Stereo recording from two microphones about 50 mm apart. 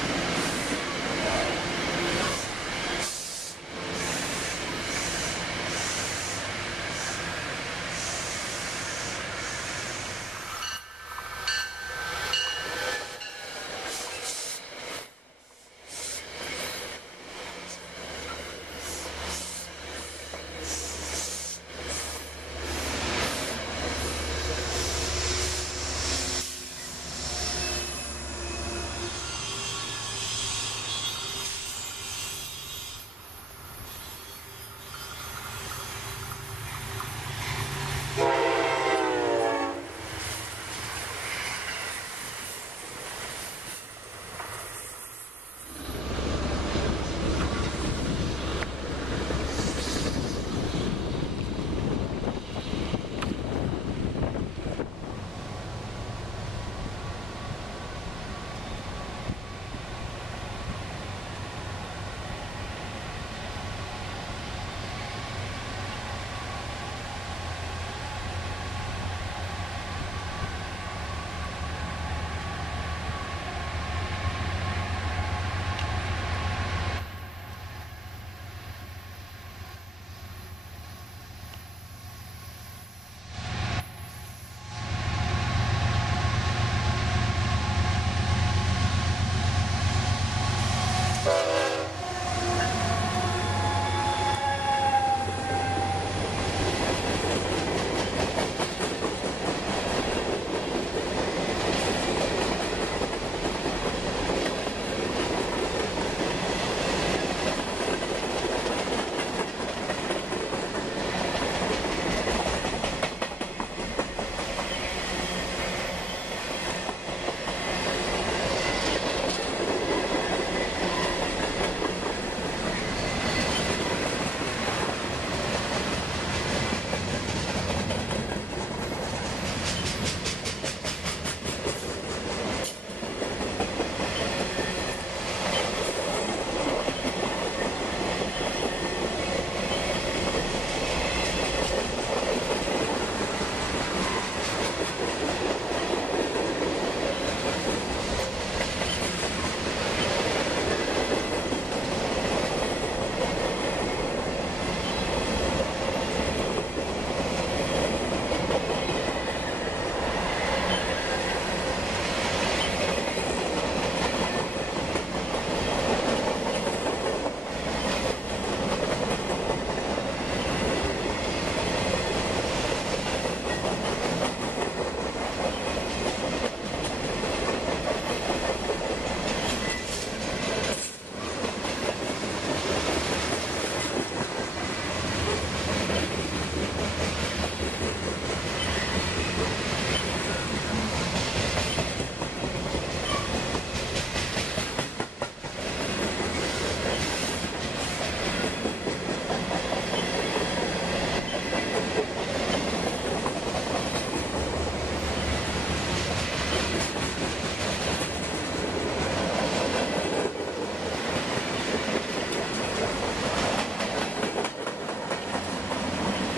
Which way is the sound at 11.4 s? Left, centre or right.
Centre.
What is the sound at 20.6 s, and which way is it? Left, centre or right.
Train, centre.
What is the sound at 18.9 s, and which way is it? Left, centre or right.
Vehicle, centre.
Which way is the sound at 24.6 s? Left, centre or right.
Centre.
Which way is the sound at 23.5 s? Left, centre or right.
Left.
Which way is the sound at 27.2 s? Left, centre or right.
Centre.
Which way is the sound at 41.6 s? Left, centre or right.
Right.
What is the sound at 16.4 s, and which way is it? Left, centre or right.
Train, left.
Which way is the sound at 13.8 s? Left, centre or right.
Centre.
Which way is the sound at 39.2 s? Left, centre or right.
Right.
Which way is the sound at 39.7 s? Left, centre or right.
Right.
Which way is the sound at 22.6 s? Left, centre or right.
Centre.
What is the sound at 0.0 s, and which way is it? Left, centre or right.
Train, centre.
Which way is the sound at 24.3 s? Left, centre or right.
Centre.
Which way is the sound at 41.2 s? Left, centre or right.
Centre.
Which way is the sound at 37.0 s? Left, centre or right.
Centre.